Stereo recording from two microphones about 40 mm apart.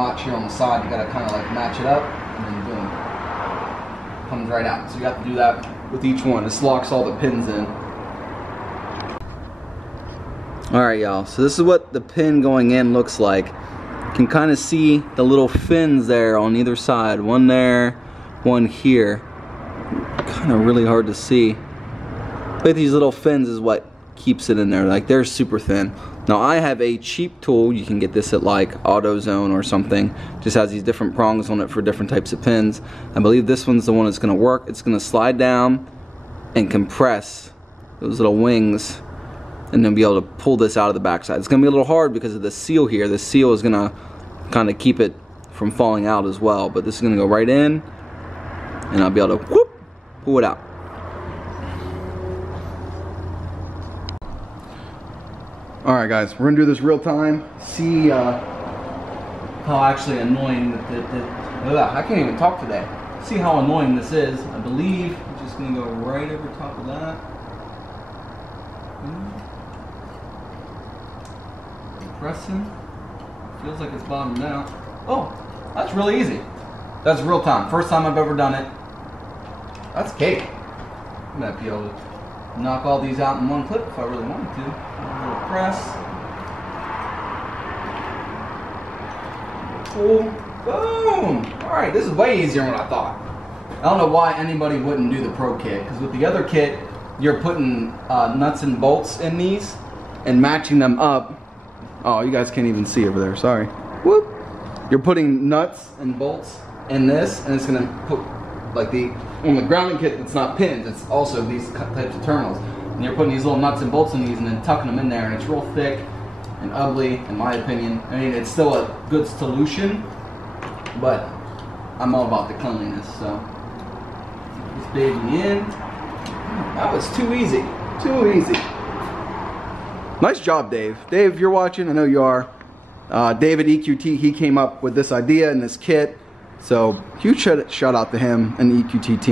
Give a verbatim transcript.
notch here on the side. You got to kind of like match it up, and then boom, comes right out. So you have to do that with each one. This locks all the pins in. Alright y'all, so this is what the pin going in looks like. You can kind of see the little fins there on either side. One there, one here. Kind of really hard to see. But these little fins is what keeps it in there. Like, they're super thin. Now I have a cheap tool. You can get this at like AutoZone or something. Just has these different prongs on it for different types of pins. I believe this one's the one that's going to work. It's going to slide down and compress those little wings, and then be able to pull this out of the backside. It's going to be a little hard because of the seal here. The seal is going to kind of keep it from falling out as well. But this is going to go right in, and I'll be able to whoop, pull it out. Alright guys, we're going to do this real time. See uh, how actually annoying that, that, that ugh, I can't even talk today. See how annoying this is. I believe I'm just going to go right over top of that. Pressing. Feels like it's bottomed out. Oh, that's really easy. That's real time. First time I've ever done it. That's cake. I might be able to knock all these out in one clip if I really wanted to. A little press. Pull. Boom! Alright, this is way easier than what I thought. I don't know why anybody wouldn't do the Pro kit, because with the other kit, you're putting uh, nuts and bolts in these and matching them up. Oh, you guys can't even see over there, sorry. Whoop! You're putting nuts and bolts in this, and it's gonna put, like the, on the grounding kit that's not pins, it's also these types of terminals. And you're putting these little nuts and bolts in these and then tucking them in there, and it's real thick and ugly, in my opinion. I mean, it's still a good solution, but I'm all about the cleanliness, so. This baby in. That was too easy, too easy. Nice job, Dave. Dave, if you're watching, I know you are. Uh, David E Q T, he came up with this idea and this kit. So huge shout out to him and the E Q T team.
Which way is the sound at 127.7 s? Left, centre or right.
Centre.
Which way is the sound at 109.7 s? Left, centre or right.
Right.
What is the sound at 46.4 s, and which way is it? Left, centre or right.
Speech, centre.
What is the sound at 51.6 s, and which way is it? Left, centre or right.
Vehicle, centre.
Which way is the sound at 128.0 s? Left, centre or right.
Right.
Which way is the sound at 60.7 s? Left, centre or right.
Centre.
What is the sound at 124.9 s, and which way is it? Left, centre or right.
Speech, centre.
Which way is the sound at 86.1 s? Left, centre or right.
Centre.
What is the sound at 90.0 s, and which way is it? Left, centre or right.
A man's voice, centre.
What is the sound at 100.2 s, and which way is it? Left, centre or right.
Speech, right.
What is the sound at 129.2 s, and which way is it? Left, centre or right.
Vehicle, centre.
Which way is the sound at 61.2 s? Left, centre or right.
Centre.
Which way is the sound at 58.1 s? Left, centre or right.
Centre.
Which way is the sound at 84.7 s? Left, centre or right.
Centre.